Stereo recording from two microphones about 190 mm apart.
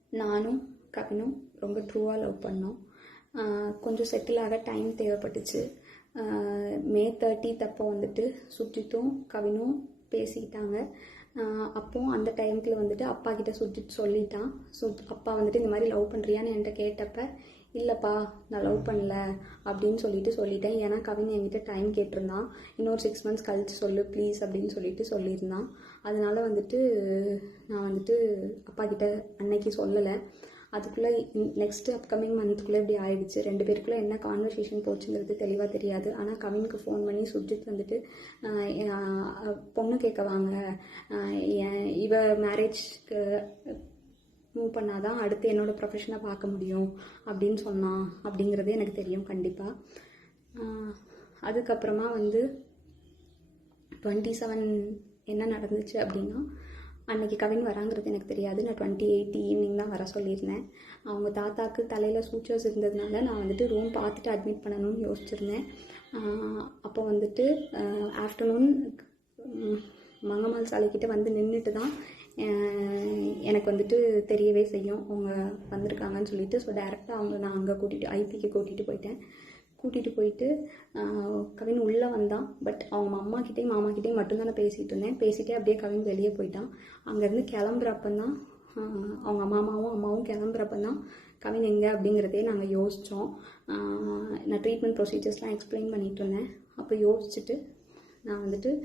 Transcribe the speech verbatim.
நானும் கவினும் ரொம்ப ட்ரூவாக லவ் பண்ணோம். கொஞ்சம் செட்டில் ஆக டைம் தேவைப்பட்டுச்சு. மே தேர்ட்டித் அப்போ வந்துட்டு சுஜித்தும் கவினும் பேசிக்கிட்டாங்க. அப்போது அந்த டைமுக்குள்ள வந்துட்டு அப்பா கிட்ட சுஜித் சொல்லிட்டான். ஸோ அப்பா வந்துட்டு இந்த மாதிரி லவ் பண்ணுறியான்னு என்கிட்ட கேட்டப்ப இல்லைப்பா நான் லவ் பண்ணல அப்படின்னு சொல்லிட்டு சொல்லிட்டேன். ஏன்னா கவின் என்கிட்ட டைம் கேட்டிருந்தான், இன்னொரு சிக்ஸ் மந்த்ஸ் கழிச்சு சொல்லு ப்ளீஸ் அப்படின்னு சொல்லிட்டு சொல்லியிருந்தான். அதனால வந்துட்டு நான் வந்துட்டு அப்பா கிட்ட அன்னைக்கு சொல்லலை. அதுக்குள்ளே நெக்ஸ்ட்டு அப்கமிங் மந்த்துக்குள்ளே இப்படி ஆயிடுச்சு. ரெண்டு பேருக்குள்ளே என்ன கான்வர்சேஷன் போச்சுங்கிறது தெளிவாக தெரியாது. ஆனால் கவினுக்கு ஃபோன் பண்ணி சுஜித் வந்துட்டு பொண்ணு கேட்க வாங்க, இவ மேரேஜ்க்கு மூவ் பண்ணாதான் அடுத்து என்னோடய ப்ரொஃபஷனை பார்க்க முடியும் அப்படின்னு சொன்னான் அப்படிங்கிறதே எனக்கு தெரியும் கண்டிப்பாக. அதுக்கப்புறமா வந்து டுவெண்ட்டி செவன் என்ன நடந்துச்சு அப்படின்னா, அன்றைக்கி கவின் வராங்கிறது எனக்கு தெரியாது. நான் டுவெண்ட்டி எயிட் ஈவினிங் தான் வர சொல்லியிருந்தேன். அவங்க தாத்தாவுக்கு தலையில் சூச்சர்ஸ் இருந்ததுனால நான் வந்துட்டு ரூம் பார்த்துட்டு அட்மிட் பண்ணணும்னு யோசிச்சுருந்தேன். அப்போ வந்துட்டு ஆஃப்டர்நூன் மங்கம்மாள் சாலைக்கிட்ட வந்து நின்றுட்டு தான் எனக்கு வந்துட்டு தெரியவே செய்யும் அவங்க வந்திருக்காங்கன்னு சொல்லிட்டு. ஸோ டேரெக்டாக அவங்க நான் அங்கே கூட்டிகிட்டு ஐபிக்கு கூட்டிகிட்டு போயிட்டேன். கூட்டிகிட்டு போயிட்டு கவின் உள்ளே வந்தான். பட் அவங்க அம்மாக்கிட்டேயும் மாமாக்கிட்டேயும் மட்டும்தான் நான் பேசிகிட்டு இருந்தேன். பேசிகிட்டே அப்படியே கவின் வெளியே போயிட்டான். அங்கேருந்து கிளம்புறப்பந்தான் அவங்க மாமாவும் அம்மாவும் கிளம்புறப்பந்தான் கவின் எங்கே அப்படிங்கிறதே நாங்கள் யோசித்தோம். நான் ட்ரீட்மெண்ட் ப்ரொசீஜர்ஸ்லாம் எக்ஸ்பிளைன் பண்ணிகிட்டு இருந்தேன். அப்போ யோசிச்சுட்டு நான் வந்துட்டு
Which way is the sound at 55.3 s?
20° left (ahead or behind).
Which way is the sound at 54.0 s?
20° left (ahead or behind).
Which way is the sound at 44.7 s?
25° left (ahead or behind).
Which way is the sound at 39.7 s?
15° left (ahead or behind).